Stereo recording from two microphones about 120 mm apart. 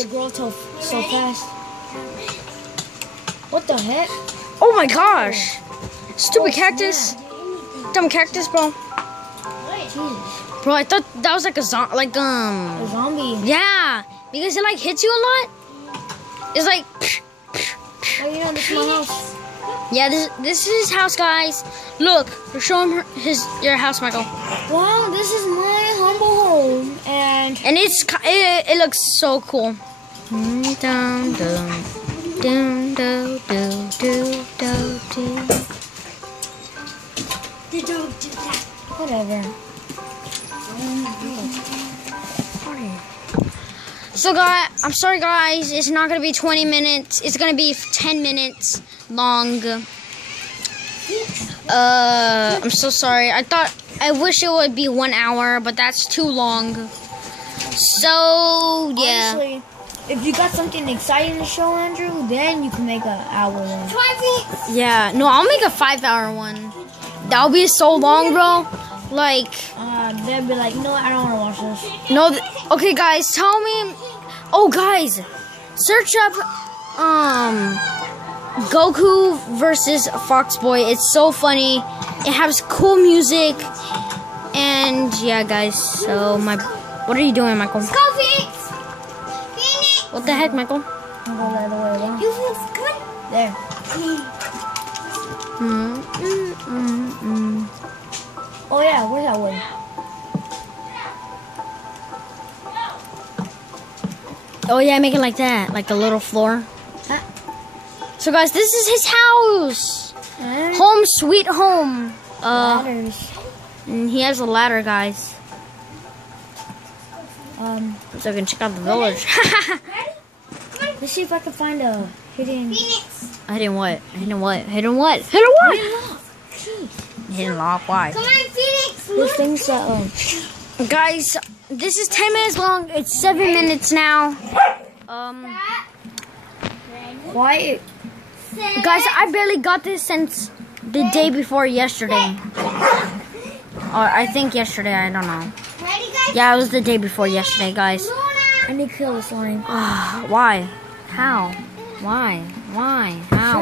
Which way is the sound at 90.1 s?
10° right (ahead or behind).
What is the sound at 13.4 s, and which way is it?
A woman's voice, 5° left (ahead or behind).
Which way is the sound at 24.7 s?
90° right.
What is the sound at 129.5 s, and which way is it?
Speech, 75° right (ahead or behind).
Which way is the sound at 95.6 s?
5° left (ahead or behind).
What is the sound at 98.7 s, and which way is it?
Speech, 90° right.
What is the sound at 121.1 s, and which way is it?
Speech, 90° right.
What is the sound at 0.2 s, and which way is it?
Speech, 90° right.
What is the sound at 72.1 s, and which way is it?
Speech, 5° right (ahead or behind).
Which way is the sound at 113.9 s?
Centre (ahead or behind).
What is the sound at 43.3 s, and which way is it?
Vehicle, 20° right (ahead or behind).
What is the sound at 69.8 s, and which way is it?
Speech, 80° right.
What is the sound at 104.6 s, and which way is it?
Speech, centre (ahead or behind).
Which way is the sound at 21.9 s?
Centre (ahead or behind).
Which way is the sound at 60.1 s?
85° right.